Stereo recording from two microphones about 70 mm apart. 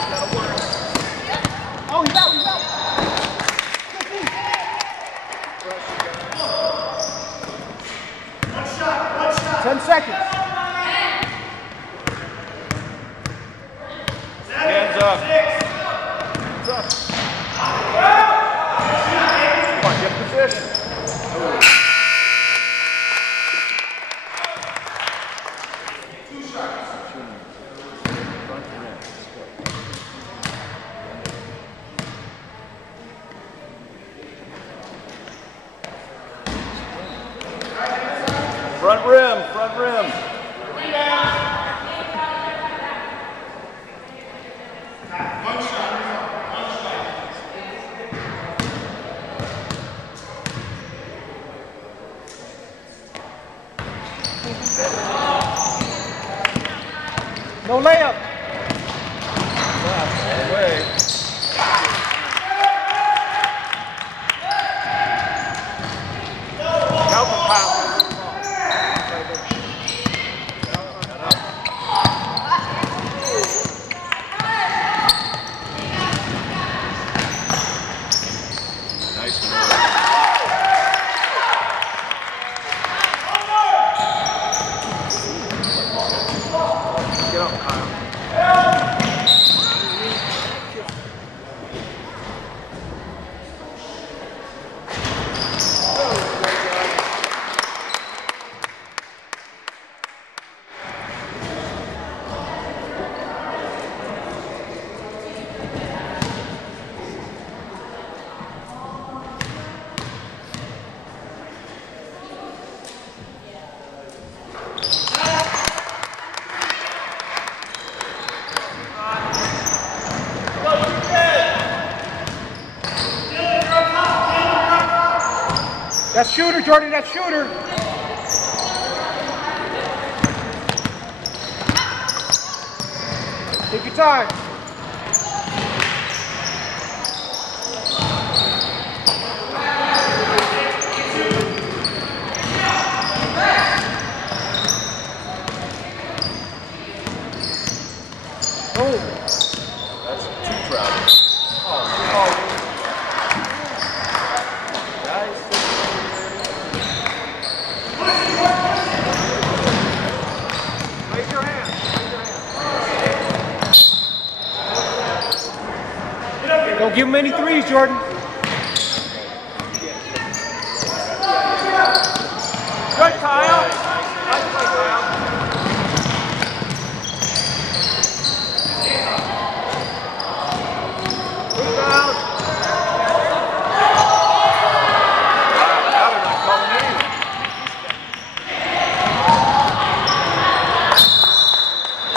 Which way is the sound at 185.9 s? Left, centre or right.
Left.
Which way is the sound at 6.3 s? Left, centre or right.
Left.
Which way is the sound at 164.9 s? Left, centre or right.
Centre.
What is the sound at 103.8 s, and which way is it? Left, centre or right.
Dog, centre.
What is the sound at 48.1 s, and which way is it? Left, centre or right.
Basketball bounce, left.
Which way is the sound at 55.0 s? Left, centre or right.
Left.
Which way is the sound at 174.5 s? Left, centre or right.
Centre.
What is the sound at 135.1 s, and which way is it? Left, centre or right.
Basketball bounce, centre.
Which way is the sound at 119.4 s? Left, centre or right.
Centre.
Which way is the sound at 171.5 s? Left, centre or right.
Centre.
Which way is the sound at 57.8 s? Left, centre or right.
Left.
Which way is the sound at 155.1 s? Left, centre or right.
Left.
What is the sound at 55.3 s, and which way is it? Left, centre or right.
Basketball bounce, centre.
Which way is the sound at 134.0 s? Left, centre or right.
Left.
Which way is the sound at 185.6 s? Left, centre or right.
Centre.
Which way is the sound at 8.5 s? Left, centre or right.
Centre.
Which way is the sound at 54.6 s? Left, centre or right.
Centre.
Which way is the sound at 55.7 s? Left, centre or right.
Left.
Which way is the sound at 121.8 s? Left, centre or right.
Centre.